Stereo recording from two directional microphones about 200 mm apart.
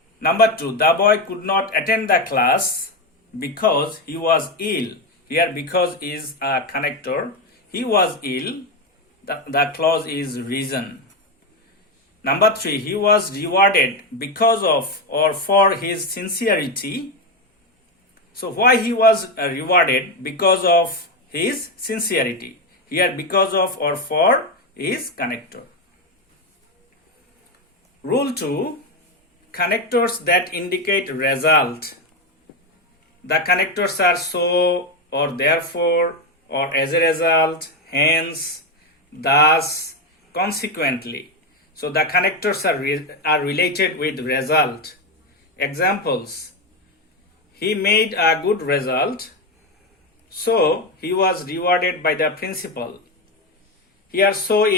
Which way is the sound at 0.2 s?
50° left (ahead or behind).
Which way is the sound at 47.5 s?
50° left (ahead or behind).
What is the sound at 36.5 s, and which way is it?
Speech, 50° left (ahead or behind).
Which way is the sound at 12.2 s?
50° left (ahead or behind).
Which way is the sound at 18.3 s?
50° left (ahead or behind).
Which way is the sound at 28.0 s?
50° left (ahead or behind).